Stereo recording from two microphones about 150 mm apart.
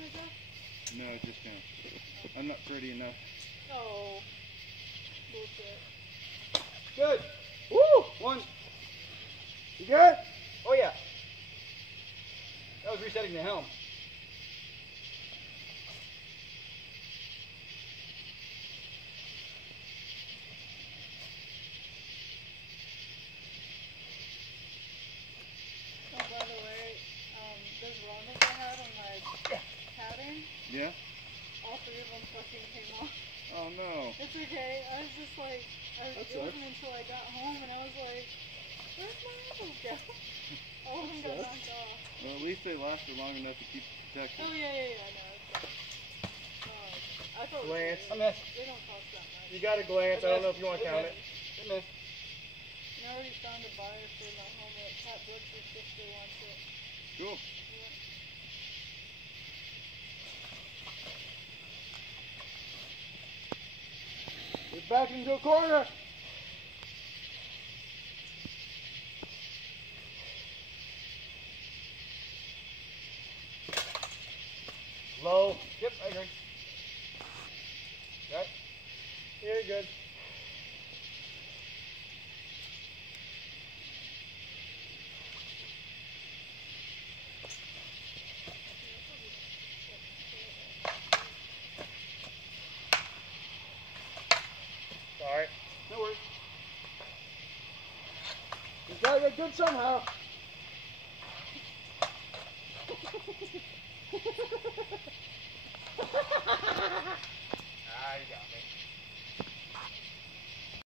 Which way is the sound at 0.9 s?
60° right (ahead or behind).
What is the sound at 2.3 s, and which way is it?
Speech, 55° right (ahead or behind).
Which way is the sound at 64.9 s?
25° right (ahead or behind).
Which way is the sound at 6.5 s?
15° left (ahead or behind).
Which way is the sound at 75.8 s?
10° left (ahead or behind).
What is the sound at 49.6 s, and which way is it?
Speech, 10° right (ahead or behind).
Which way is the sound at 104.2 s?
40° right (ahead or behind).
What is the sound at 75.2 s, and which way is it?
Mechanisms, 10° right (ahead or behind).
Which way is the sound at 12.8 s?
10° left (ahead or behind).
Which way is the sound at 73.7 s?
10° right (ahead or behind).